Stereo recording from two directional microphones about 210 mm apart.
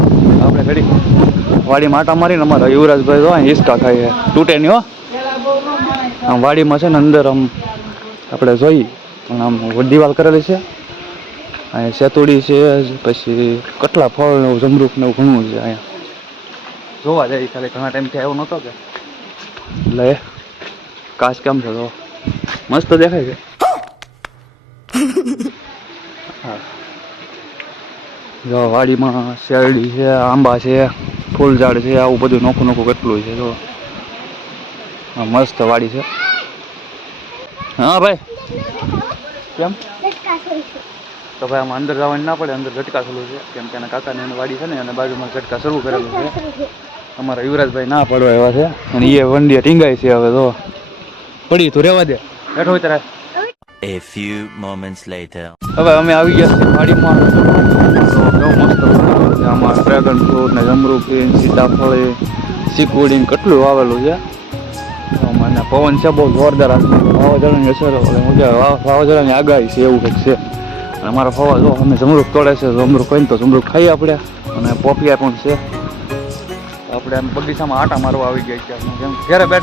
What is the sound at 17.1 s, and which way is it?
Speech, 10° left (ahead or behind).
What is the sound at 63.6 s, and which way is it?
Speech, 5° right (ahead or behind).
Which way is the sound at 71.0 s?
Centre (ahead or behind).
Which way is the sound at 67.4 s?
30° right (ahead or behind).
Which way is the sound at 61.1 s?
20° right (ahead or behind).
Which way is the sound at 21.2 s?
5° left (ahead or behind).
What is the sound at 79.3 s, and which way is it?
Speech, 10° left (ahead or behind).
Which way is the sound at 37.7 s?
20° right (ahead or behind).